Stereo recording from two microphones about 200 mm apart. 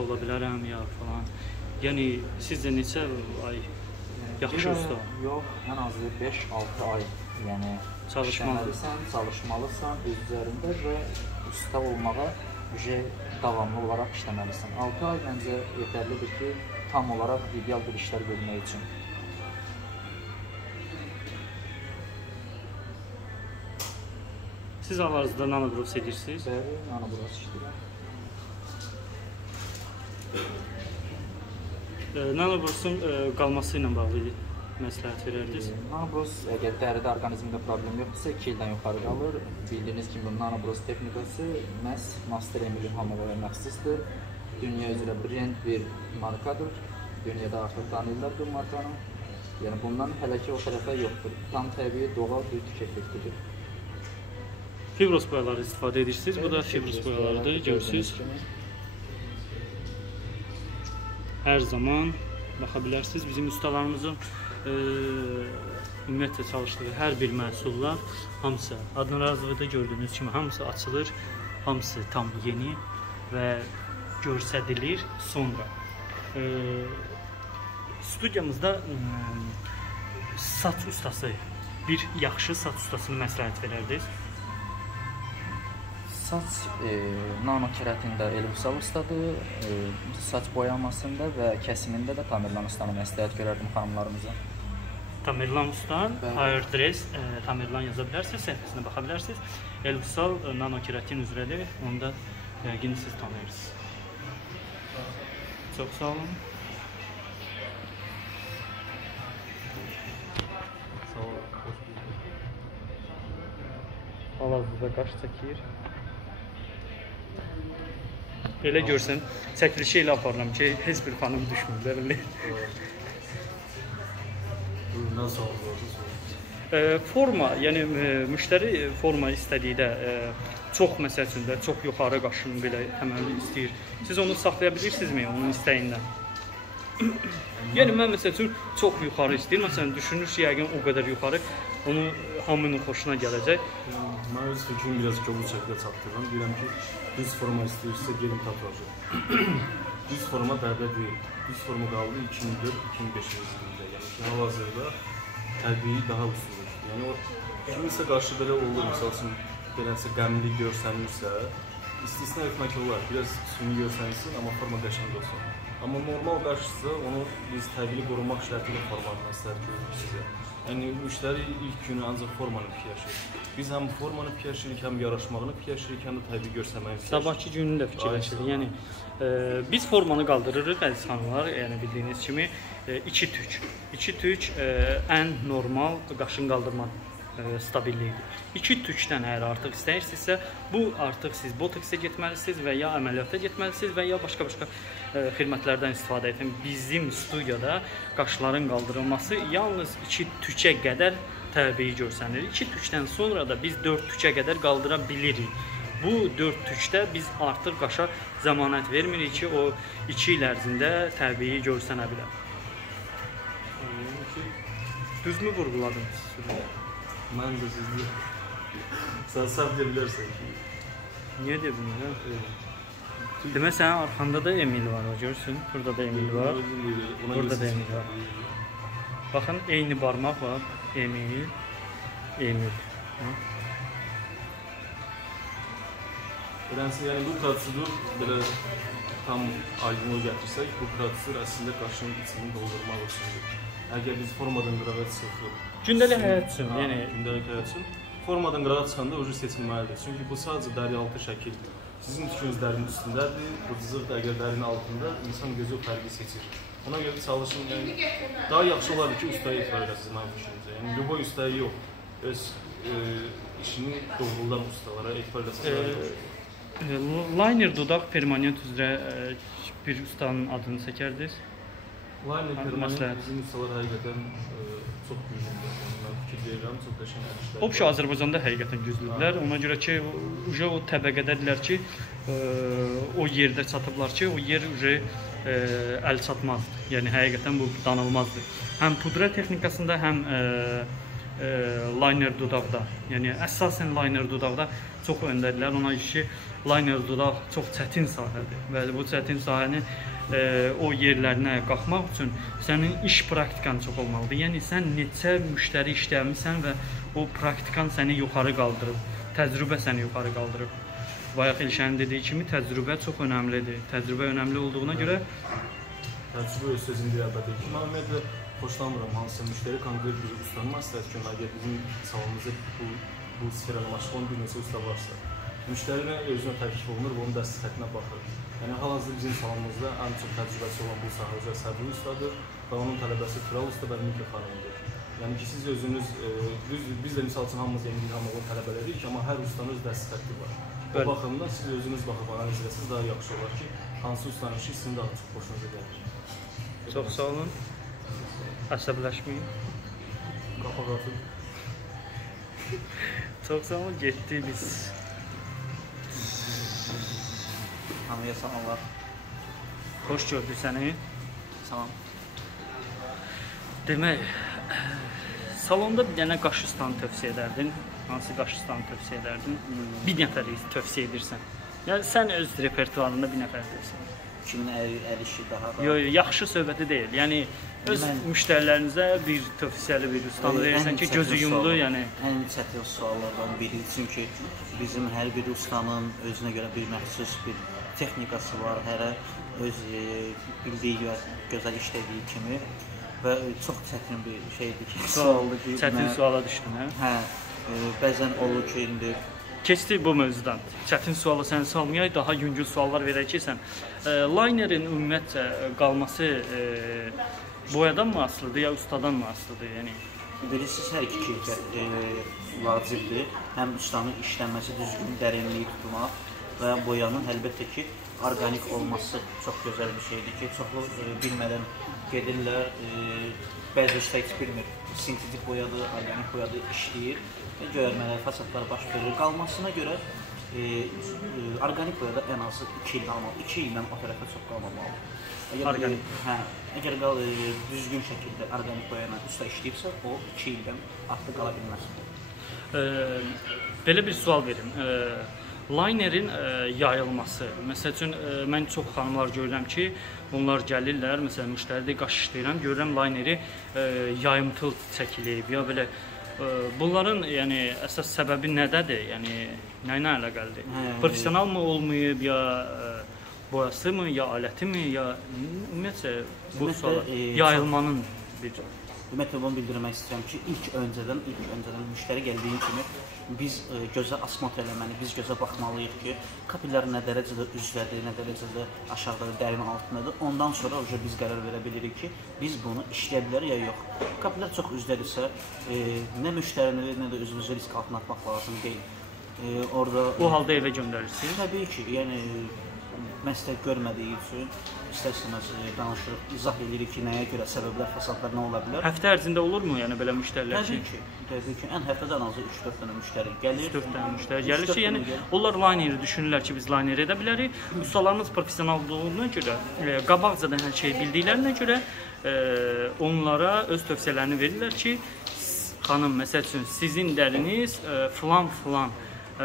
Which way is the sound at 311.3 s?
10° right (ahead or behind).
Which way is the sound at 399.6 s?
5° right (ahead or behind).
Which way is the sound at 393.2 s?
15° right (ahead or behind).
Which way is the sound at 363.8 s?
10° right (ahead or behind).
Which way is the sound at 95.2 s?
10° right (ahead or behind).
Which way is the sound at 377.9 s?
10° right (ahead or behind).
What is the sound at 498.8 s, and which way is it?
A man's voice, 5° right (ahead or behind).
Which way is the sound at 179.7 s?
Centre (ahead or behind).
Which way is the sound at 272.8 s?
5° right (ahead or behind).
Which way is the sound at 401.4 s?
5° right (ahead or behind).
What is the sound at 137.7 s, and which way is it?
A man's voice, 5° right (ahead or behind).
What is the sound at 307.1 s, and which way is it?
A man's voice, 10° right (ahead or behind).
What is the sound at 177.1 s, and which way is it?
A man's voice, 5° right (ahead or behind).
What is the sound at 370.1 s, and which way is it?
Speech, 10° right (ahead or behind).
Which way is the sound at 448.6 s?
5° right (ahead or behind).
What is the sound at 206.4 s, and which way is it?
Speech, 5° right (ahead or behind).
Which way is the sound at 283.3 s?
5° right (ahead or behind).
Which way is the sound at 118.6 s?
10° right (ahead or behind).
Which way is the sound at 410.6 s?
15° right (ahead or behind).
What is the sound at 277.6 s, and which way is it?
Speech, 10° right (ahead or behind).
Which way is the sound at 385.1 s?
15° right (ahead or behind).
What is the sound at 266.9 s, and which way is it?
Speech, 5° right (ahead or behind).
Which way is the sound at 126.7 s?
10° right (ahead or behind).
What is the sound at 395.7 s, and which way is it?
Speech, 10° right (ahead or behind).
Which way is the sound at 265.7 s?
5° right (ahead or behind).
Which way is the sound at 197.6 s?
5° right (ahead or behind).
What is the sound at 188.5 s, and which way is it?
Speech, 5° right (ahead or behind).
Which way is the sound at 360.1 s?
10° right (ahead or behind).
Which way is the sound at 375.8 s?
10° right (ahead or behind).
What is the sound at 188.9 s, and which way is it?
Speech, 5° right (ahead or behind).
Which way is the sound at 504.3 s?
5° right (ahead or behind).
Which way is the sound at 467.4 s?
5° right (ahead or behind).